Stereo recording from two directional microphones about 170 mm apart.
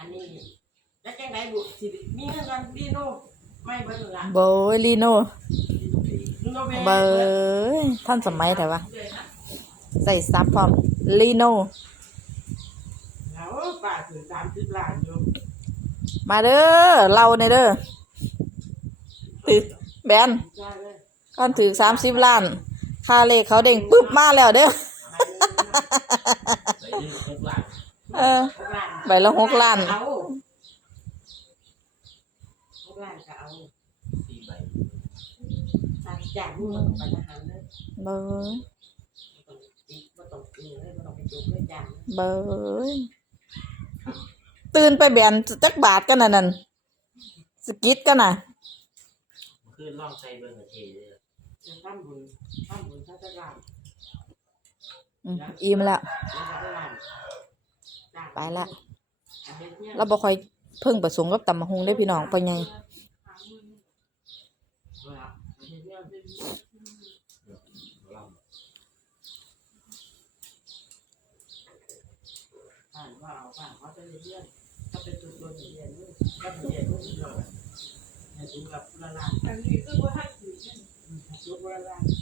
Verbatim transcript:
อันนี้แล้วจังไดบุสิมีเงินกันลีโน่ไม่เบิ่งละโบยลีโน่เบยท่านสมัยแต่ว่าใส่ซับพร้อมลีโน่แล้วป้าถึงสามสิบล้านอยู่มาเด้อเราในเด้อถือแบนก้อนถือสามสิบล้านค่าเลขเขาเด้งปึ๊บมาแล้วเด้อเออใบละหกล้านหกล้านก็เอาสี่ใบจากมือมันปัญหาเลยเบยเบยตื่นไปแบนจักบาทกันน่ะนั่นสกิดกันน่ะคือล่องใจเบอร์เทเลยจะทำบุญทำบุญทัศน์การอิ่มละไปละเราบ่ค่อยเพิ่งประสงค์กับตำมะฮุงได้พี่น้องไปไงว่าเอาป่ะเขาจะเรียนถ้าเป็นตัวตัวเรียนก็เรียนก็เรียนในถึงกับละลายอันนี้ก็ว่าให้ถึงชุดละลาย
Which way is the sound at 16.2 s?
15° right (ahead or behind).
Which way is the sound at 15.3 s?
20° right (ahead or behind).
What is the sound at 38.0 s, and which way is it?
A woman's voice, 20° right (ahead or behind).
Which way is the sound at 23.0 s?
20° right (ahead or behind).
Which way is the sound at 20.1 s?
15° right (ahead or behind).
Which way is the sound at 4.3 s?
20° right (ahead or behind).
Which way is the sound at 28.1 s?
20° right (ahead or behind).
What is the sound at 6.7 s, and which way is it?
Speech, 15° right (ahead or behind).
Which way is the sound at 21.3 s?
20° right (ahead or behind).